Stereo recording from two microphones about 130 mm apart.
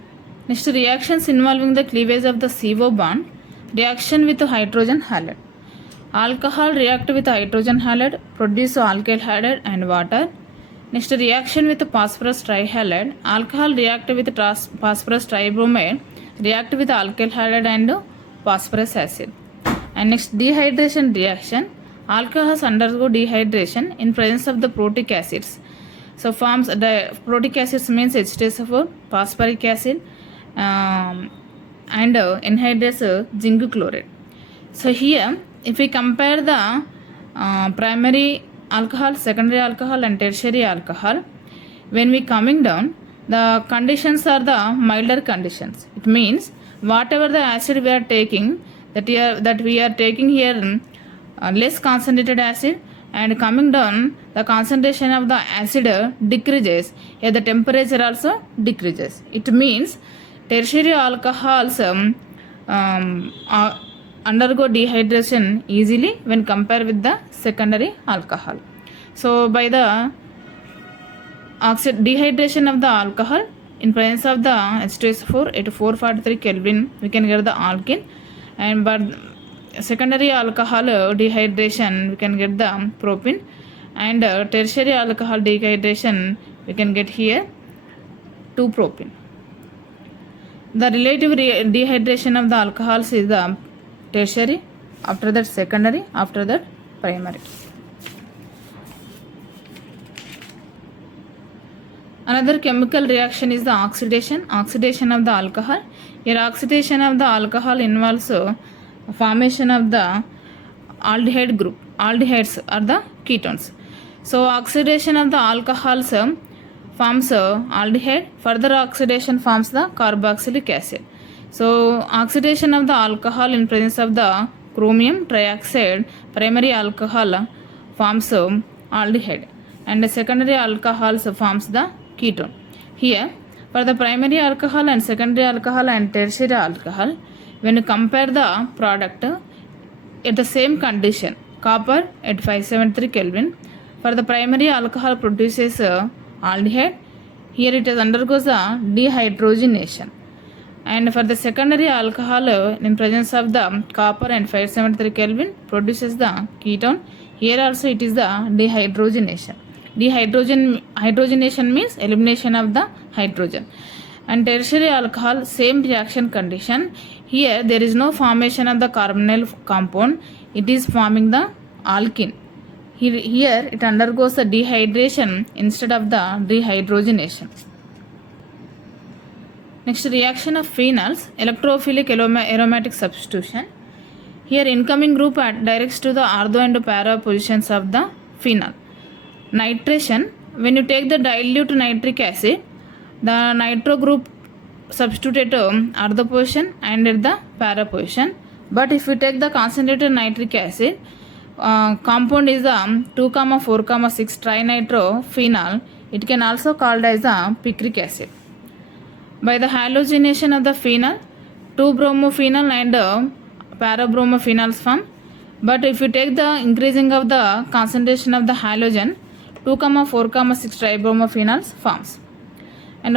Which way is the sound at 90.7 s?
50° right (ahead or behind).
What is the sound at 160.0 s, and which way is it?
A woman's voice, 50° right (ahead or behind).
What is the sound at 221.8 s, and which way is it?
A woman's voice, 45° right (ahead or behind).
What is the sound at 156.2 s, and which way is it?
A woman's voice, 50° right (ahead or behind).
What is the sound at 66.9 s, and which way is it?
A woman's voice, 55° right (ahead or behind).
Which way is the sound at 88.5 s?
90° right.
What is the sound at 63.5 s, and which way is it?
A woman's voice, 50° right (ahead or behind).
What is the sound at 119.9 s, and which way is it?
A woman's voice, 50° right (ahead or behind).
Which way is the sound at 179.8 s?
45° right (ahead or behind).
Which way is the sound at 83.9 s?
50° right (ahead or behind).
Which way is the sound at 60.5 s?
55° right (ahead or behind).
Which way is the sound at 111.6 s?
55° right (ahead or behind).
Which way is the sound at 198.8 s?
25° right (ahead or behind).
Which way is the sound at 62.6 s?
70° right (ahead or behind).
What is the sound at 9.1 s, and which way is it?
A woman's voice, 50° right (ahead or behind).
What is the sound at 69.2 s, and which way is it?
A woman's voice, 55° right (ahead or behind).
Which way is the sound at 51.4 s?
50° right (ahead or behind).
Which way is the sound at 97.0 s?
20° right (ahead or behind).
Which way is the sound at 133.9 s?
50° right (ahead or behind).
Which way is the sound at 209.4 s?
50° right (ahead or behind).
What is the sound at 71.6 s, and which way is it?
A woman's voice, 60° right (ahead or behind).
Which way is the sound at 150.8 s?
55° right (ahead or behind).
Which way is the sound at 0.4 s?
50° right (ahead or behind).